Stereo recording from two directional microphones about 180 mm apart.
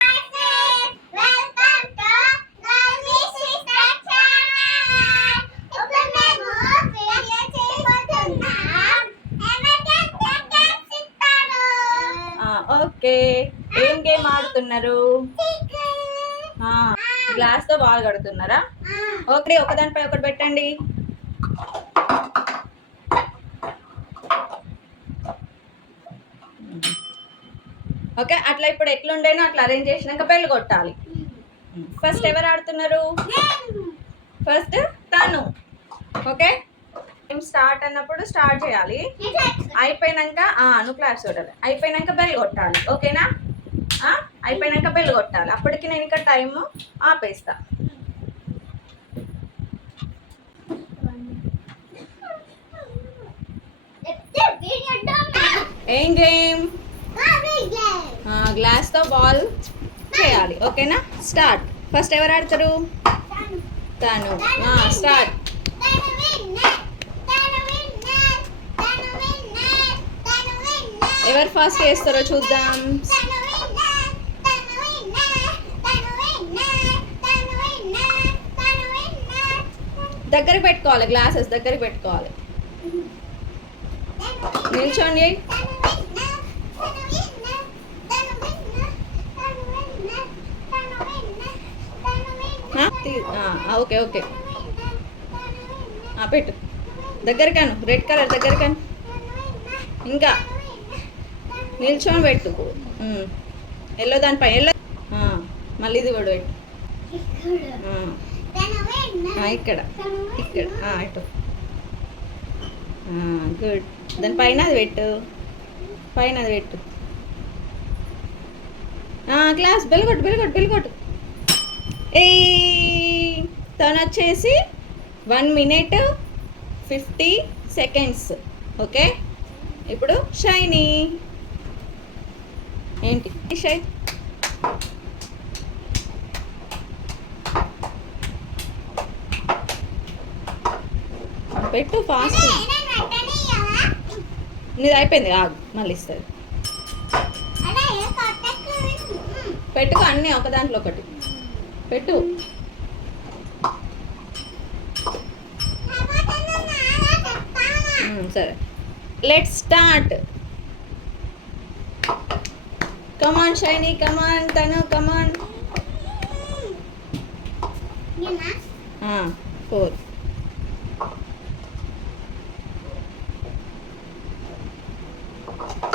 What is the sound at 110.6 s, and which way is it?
A woman's voice, 55° left (ahead or behind).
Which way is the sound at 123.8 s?
50° left (ahead or behind).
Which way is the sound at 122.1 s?
35° left (ahead or behind).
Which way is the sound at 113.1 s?
55° left (ahead or behind).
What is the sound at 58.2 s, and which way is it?
A woman's voice, 60° left (ahead or behind).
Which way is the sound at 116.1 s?
55° left (ahead or behind).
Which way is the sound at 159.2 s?
30° left (ahead or behind).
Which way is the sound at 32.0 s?
55° left (ahead or behind).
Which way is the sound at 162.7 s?
55° left (ahead or behind).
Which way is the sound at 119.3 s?
55° left (ahead or behind).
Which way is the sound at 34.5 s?
60° left (ahead or behind).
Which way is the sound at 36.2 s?
55° left (ahead or behind).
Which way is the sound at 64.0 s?
50° left (ahead or behind).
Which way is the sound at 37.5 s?
65° left (ahead or behind).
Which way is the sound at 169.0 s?
40° left (ahead or behind).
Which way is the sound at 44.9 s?
65° left (ahead or behind).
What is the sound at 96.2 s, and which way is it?
Speech, 60° left (ahead or behind).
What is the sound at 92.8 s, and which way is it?
Speech, 45° left (ahead or behind).